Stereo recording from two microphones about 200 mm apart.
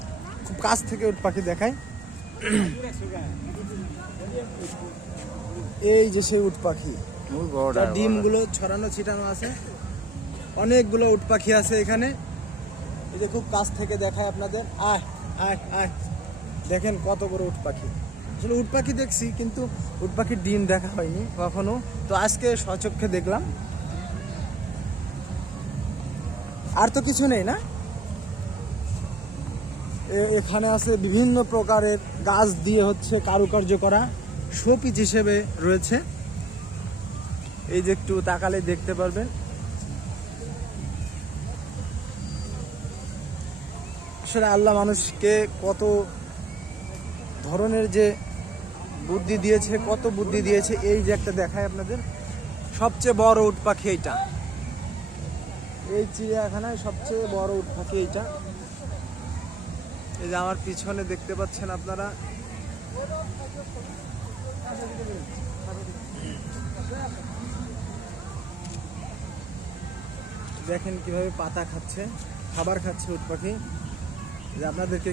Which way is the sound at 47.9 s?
Centre (ahead or behind).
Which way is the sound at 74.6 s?
50° right (ahead or behind).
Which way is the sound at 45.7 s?
15° left (ahead or behind).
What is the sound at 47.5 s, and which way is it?
Speech, 15° left (ahead or behind).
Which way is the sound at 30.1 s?
20° left (ahead or behind).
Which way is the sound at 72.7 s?
50° right (ahead or behind).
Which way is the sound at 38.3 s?
10° right (ahead or behind).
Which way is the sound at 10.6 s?
55° left (ahead or behind).